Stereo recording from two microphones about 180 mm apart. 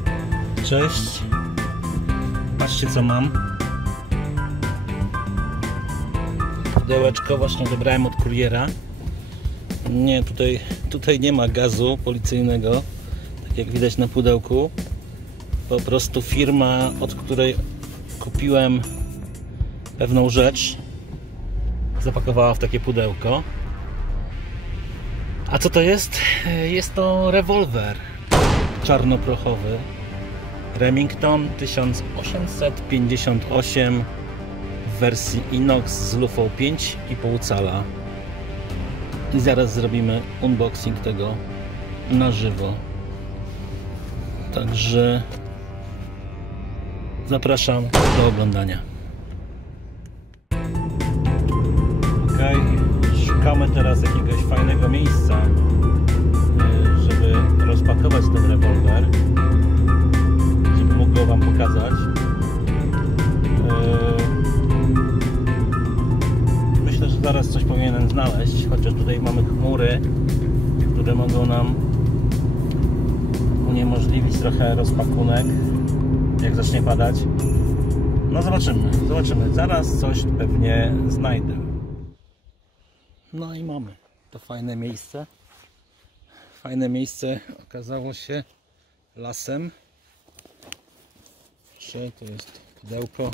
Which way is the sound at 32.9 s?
65° right (ahead or behind).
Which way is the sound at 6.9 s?
45° right (ahead or behind).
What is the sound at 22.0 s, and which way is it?
Speech, 55° right (ahead or behind).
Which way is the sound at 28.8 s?
65° right (ahead or behind).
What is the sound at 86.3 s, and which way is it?
Speech, 15° right (ahead or behind).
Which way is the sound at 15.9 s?
65° right (ahead or behind).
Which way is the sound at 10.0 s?
65° right (ahead or behind).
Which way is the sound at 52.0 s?
Centre (ahead or behind).